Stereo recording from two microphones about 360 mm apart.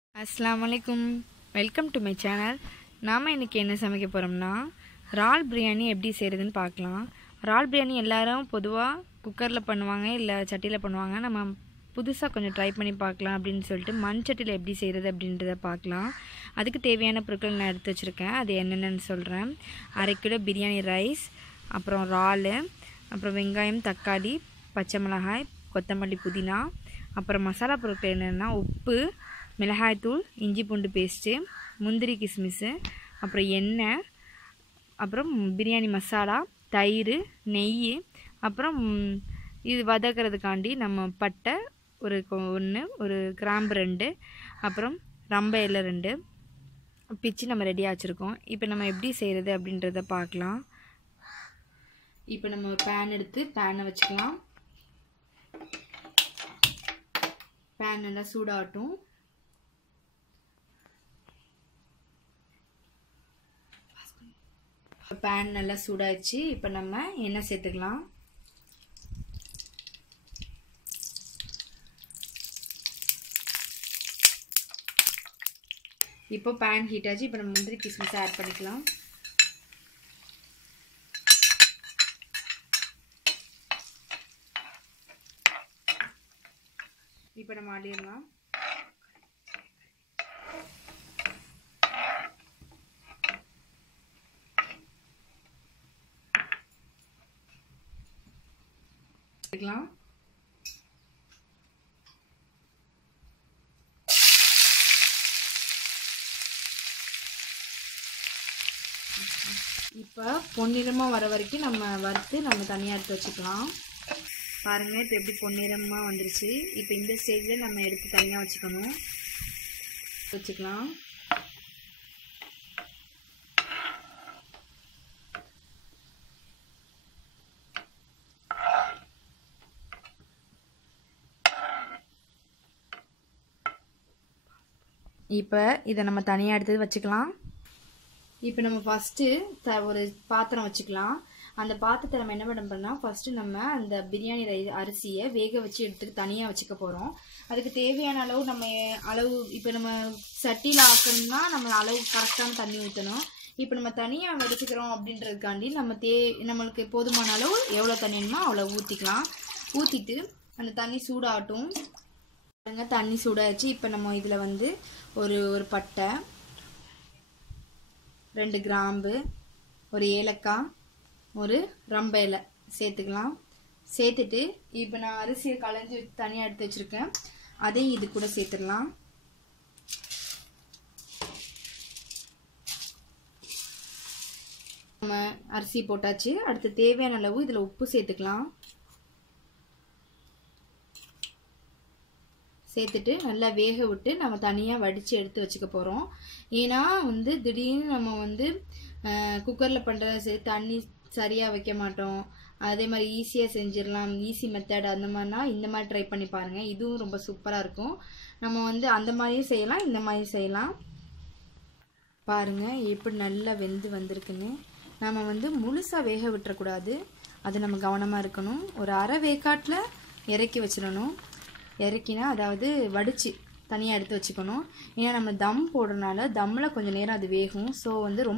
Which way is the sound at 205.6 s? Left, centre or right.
Centre.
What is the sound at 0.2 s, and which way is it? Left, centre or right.
A woman's voice, centre.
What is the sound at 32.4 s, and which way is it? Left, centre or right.
A woman's voice, centre.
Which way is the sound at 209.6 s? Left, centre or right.
Centre.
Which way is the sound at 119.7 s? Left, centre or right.
Left.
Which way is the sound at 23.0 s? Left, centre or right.
Centre.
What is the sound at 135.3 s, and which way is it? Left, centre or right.
Speech, centre.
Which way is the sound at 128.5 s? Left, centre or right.
Right.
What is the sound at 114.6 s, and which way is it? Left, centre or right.
Speech, left.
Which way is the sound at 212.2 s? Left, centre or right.
Centre.